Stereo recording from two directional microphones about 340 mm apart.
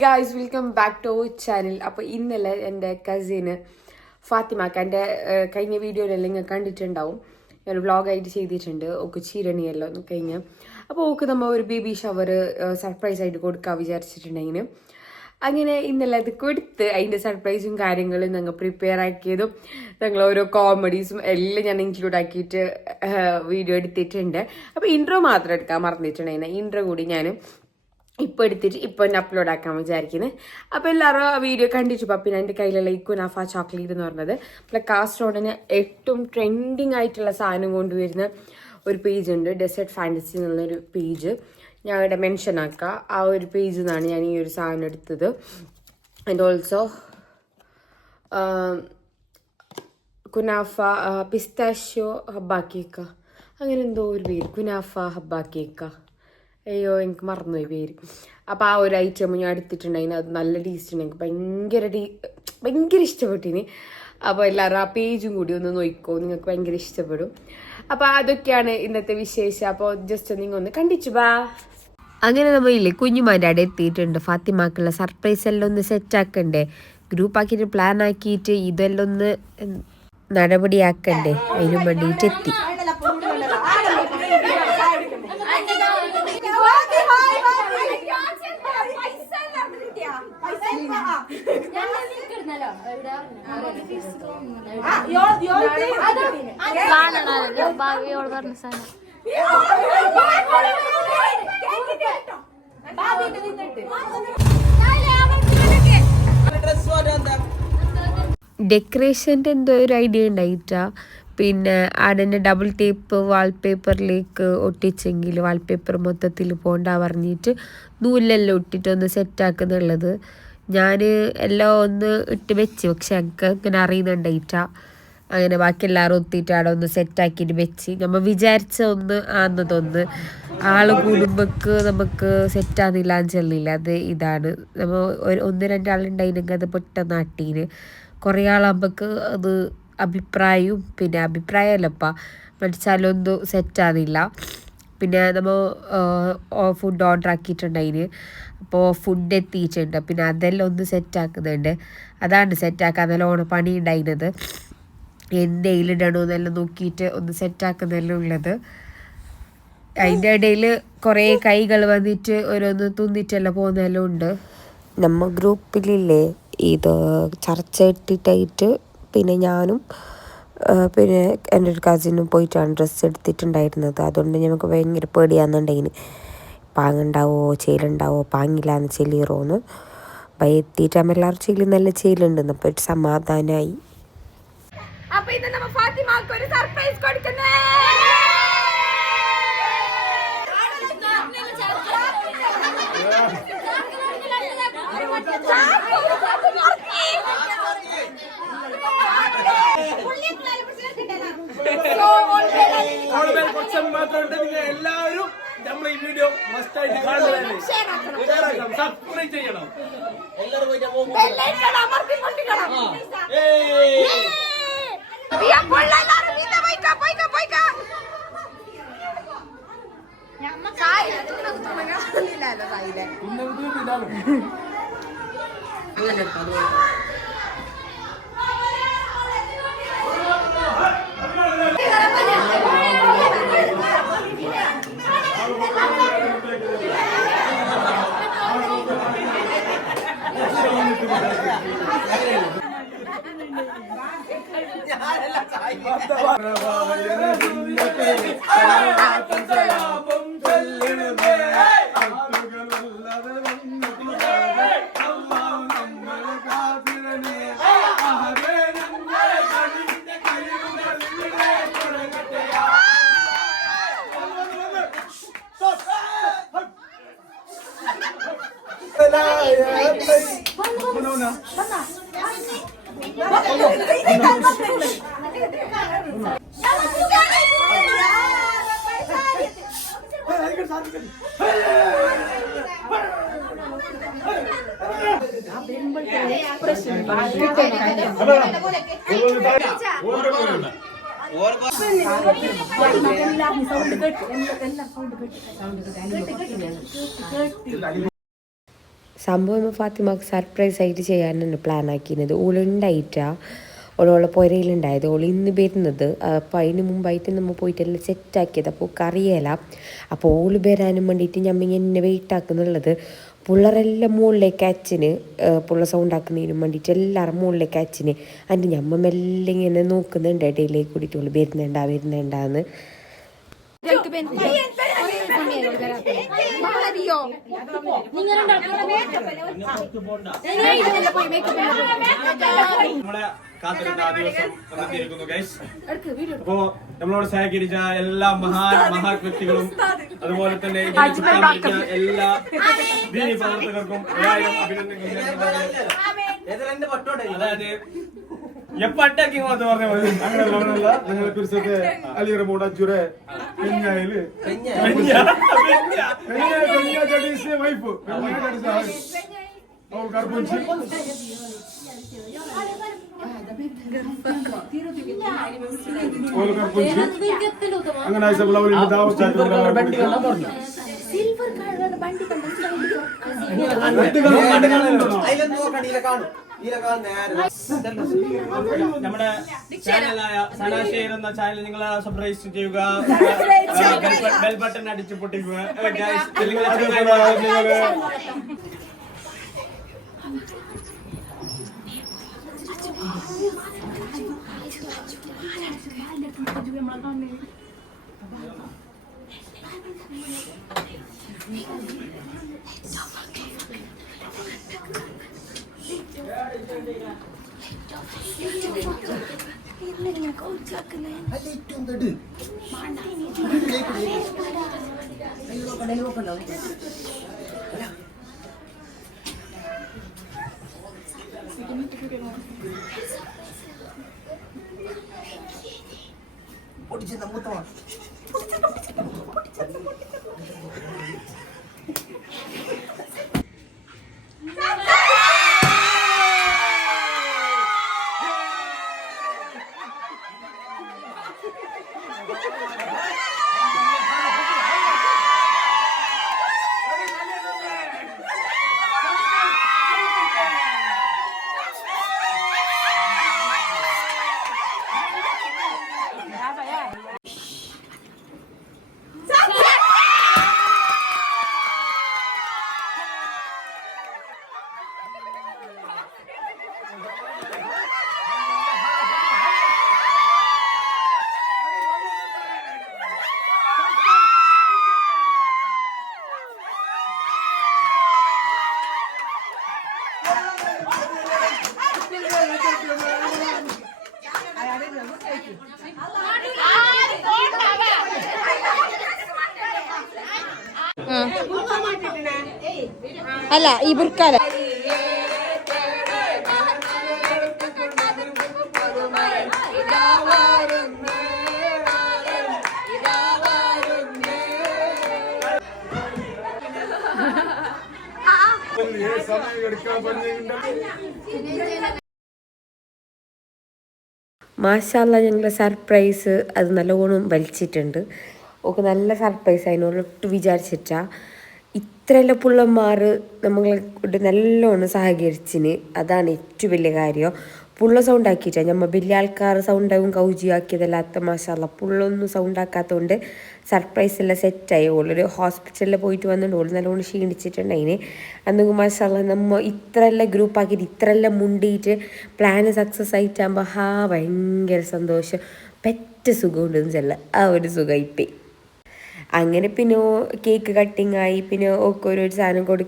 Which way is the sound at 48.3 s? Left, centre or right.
Centre.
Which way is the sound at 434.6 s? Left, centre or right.
Centre.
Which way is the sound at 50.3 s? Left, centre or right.
Centre.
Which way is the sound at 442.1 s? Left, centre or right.
Centre.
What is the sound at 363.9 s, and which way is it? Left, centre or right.
Speech, right.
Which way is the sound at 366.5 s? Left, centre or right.
Centre.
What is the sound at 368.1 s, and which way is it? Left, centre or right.
A man's voice, centre.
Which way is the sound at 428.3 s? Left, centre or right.
Centre.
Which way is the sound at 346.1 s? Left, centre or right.
Centre.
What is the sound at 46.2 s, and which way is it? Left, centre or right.
Speech, centre.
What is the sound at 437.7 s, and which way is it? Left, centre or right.
Crowd, centre.